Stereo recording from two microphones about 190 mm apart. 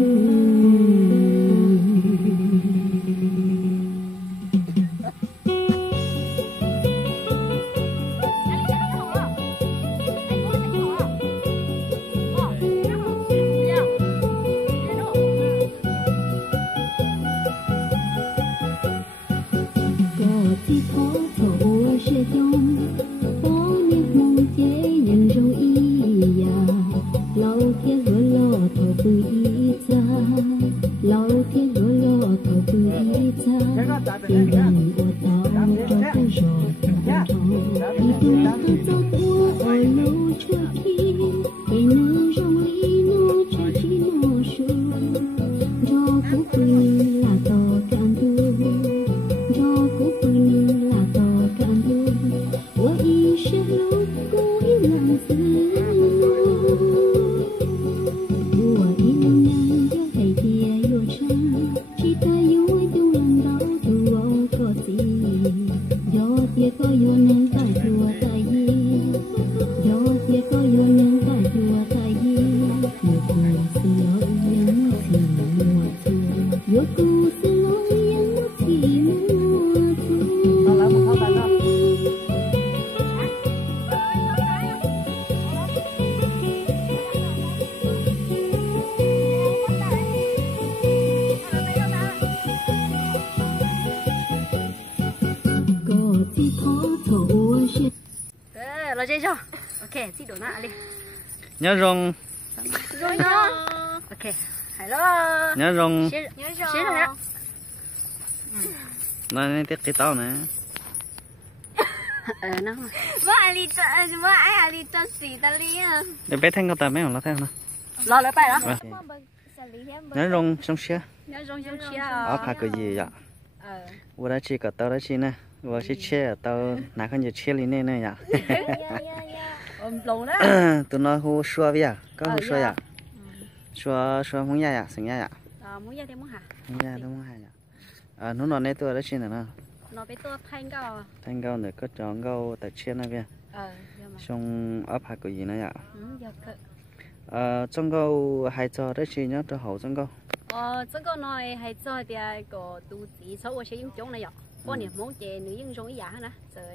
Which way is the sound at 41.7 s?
40° left (ahead or behind).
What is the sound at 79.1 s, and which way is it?
Music, 45° left (ahead or behind).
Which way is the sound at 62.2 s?
40° left (ahead or behind).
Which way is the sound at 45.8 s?
35° left (ahead or behind).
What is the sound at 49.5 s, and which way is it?
Music, 40° left (ahead or behind).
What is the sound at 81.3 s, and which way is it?
Music, 45° left (ahead or behind).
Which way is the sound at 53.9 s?
40° left (ahead or behind).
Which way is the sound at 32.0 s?
40° left (ahead or behind).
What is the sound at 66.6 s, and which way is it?
Music, 35° left (ahead or behind).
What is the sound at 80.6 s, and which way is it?
Music, 20° left (ahead or behind).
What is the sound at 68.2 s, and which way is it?
Music, 40° left (ahead or behind).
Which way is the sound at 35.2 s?
30° left (ahead or behind).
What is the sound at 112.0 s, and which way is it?
Fowl, 10° right (ahead or behind).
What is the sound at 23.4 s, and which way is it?
Music, 35° left (ahead or behind).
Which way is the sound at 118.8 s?
20° left (ahead or behind).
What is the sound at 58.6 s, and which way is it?
Music, 40° left (ahead or behind).